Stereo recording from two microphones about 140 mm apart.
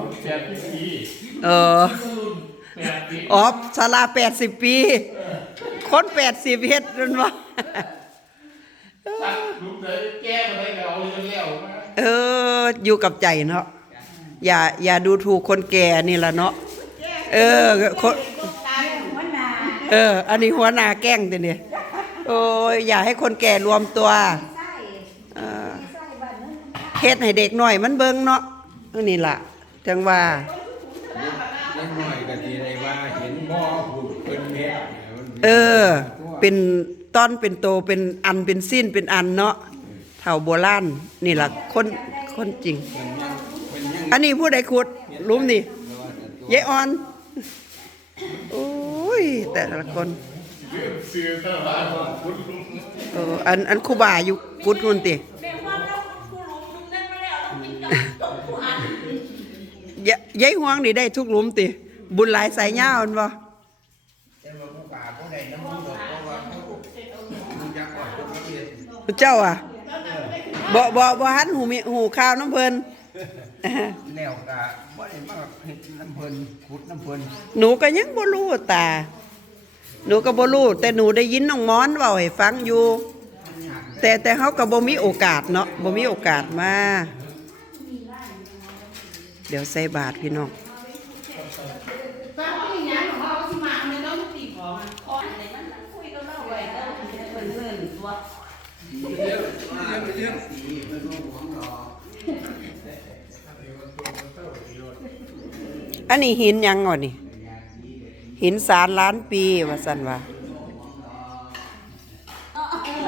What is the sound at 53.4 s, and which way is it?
A man's voice, 30° right (ahead or behind).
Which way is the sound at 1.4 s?
10° right (ahead or behind).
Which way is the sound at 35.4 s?
20° right (ahead or behind).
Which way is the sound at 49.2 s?
25° right (ahead or behind).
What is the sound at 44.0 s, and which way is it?
A man's voice, 20° right (ahead or behind).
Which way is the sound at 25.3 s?
20° right (ahead or behind).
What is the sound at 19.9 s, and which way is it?
A man's voice, 10° right (ahead or behind).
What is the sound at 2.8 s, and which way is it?
A man's voice, 25° right (ahead or behind).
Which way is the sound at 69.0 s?
25° right (ahead or behind).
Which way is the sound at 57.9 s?
30° right (ahead or behind).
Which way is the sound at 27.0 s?
15° right (ahead or behind).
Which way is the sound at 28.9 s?
40° right (ahead or behind).